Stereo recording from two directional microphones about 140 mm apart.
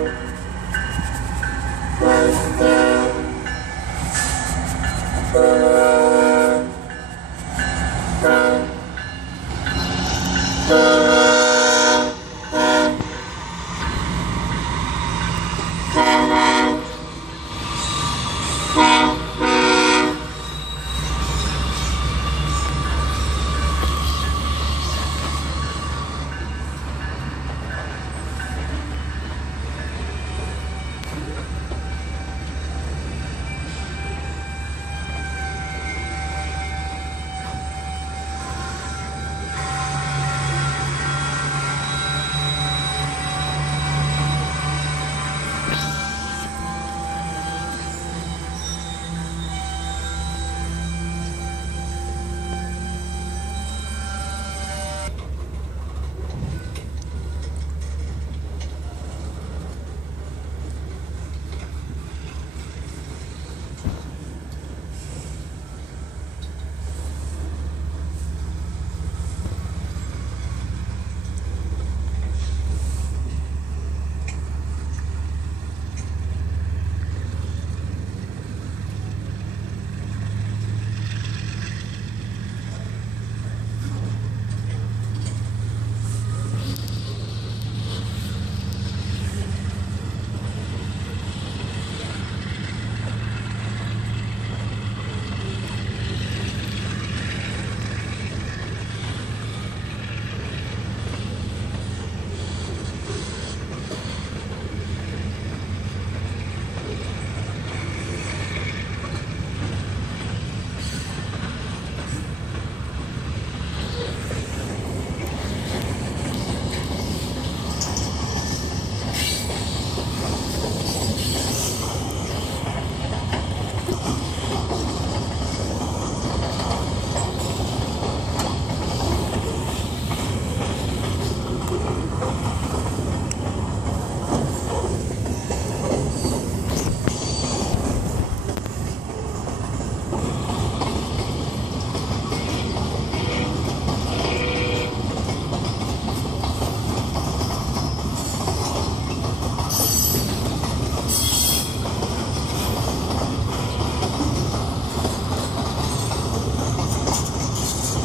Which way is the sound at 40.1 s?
60° right (ahead or behind).